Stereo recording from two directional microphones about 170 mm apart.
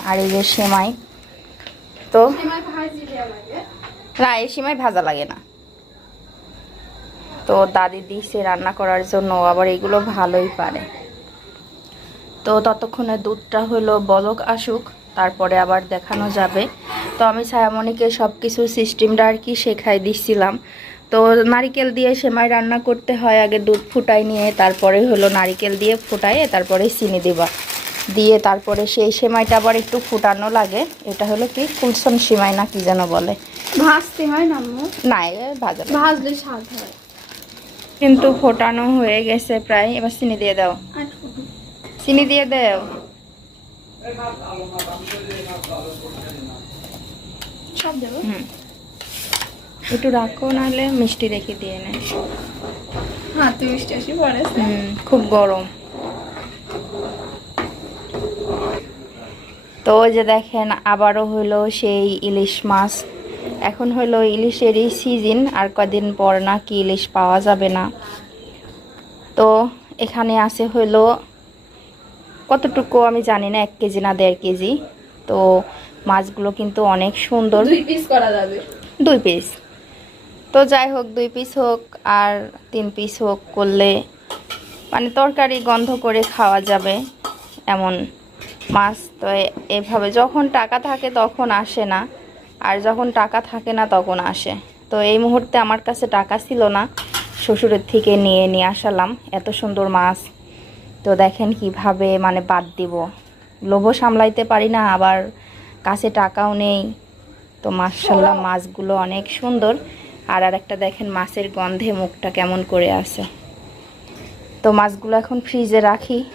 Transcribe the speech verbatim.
আর এই যে সেমাই, তো না এই সেমাই ভাজা লাগে না, তো দাদি দিছে রান্না করার জন্য, আবার এগুলো ভালোই পারে। তো ততক্ষণে দুধটা হলো বলক আসুক, তারপরে আবার দেখানো যাবে। তো আমি ছায়ামণিকে সব কিছু সিস্টেমটা আর কি শেখাই দিচ্ছিলাম। তো নারিকেল দিয়ে সেমাই রান্না করতে হয়, আগে দুধ ফুটাই নিয়ে তারপরে হলো নারিকেল দিয়ে ফুটাইয়ে তারপরে চিনি দিবা, দিয়ে তারপরে সেই সেমাইটা আবার একটু ফুটানো লাগে। এটা হলো কি কুলসন সেমাই না কি যেন বলে, ভাজতে হয় না? না ভাজা, ভাজলে স্বাদ হয়। কিন্তু ফোটানো হয়ে গেছে প্রায়, এবার চিনি দিয়ে দাও, চিনি দিয়ে দাও। হুম একটু রাখো, নাহলে মিষ্টি রেখে দিয়ে নেয়। হাতে মিষ্টি আসি পরে। হুম খুব গরম। তো ওই যে দেখেন আবারও হলো সেই ইলিশ মাছ। এখন হলো ইলিশেরই সিজন, আর কদিন পর নাকি ইলিশ পাওয়া যাবে না। তো এখানে আছে হলো কতটুকু আমি জানি না, এক কেজি না দেড় কেজি। তো মাছগুলো কিন্তু অনেক সুন্দর, দুই পিস করা যাবে, দুই পিস। তো যাই হোক, দুই পিস হোক আর তিন পিস হোক করলে মানে তরকারি গন্ধ করে খাওয়া যাবে এমন মাছ। তো এভাবে যখন টাকা থাকে তখন আসে না, আর যখন টাকা থাকে না তখন আসে। তো এই মুহূর্তে আমার কাছে টাকা ছিল না, শ্বশুরের থেকে নিয়ে নিয়ে আসালাম এত সুন্দর মাছ। তো দেখেন কিভাবে মানে বাদ দিব, লোভ সামলাইতে পারি না, আবার কাছে টাকাও নেই। তো মাশাআল্লাহ মাছগুলো অনেক সুন্দর। আর আর একটা দেখেন মাছের গন্ধে মুখটা কেমন করে আছে। তো মাছগুলো এখন ফ্রিজে রাখি।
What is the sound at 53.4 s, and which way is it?
A woman's voice, 90° left.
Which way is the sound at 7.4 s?
10° right (ahead or behind).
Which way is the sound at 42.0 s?
20° left (ahead or behind).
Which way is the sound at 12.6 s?
Centre (ahead or behind).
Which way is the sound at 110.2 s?
20° left (ahead or behind).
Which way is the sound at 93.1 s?
15° left (ahead or behind).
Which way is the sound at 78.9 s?
15° left (ahead or behind).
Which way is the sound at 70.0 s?
20° left (ahead or behind).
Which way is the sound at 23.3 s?
35° left (ahead or behind).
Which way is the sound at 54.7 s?
15° left (ahead or behind).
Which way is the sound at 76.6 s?
10° left (ahead or behind).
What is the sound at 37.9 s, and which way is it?
A woman's voice, 10° left (ahead or behind).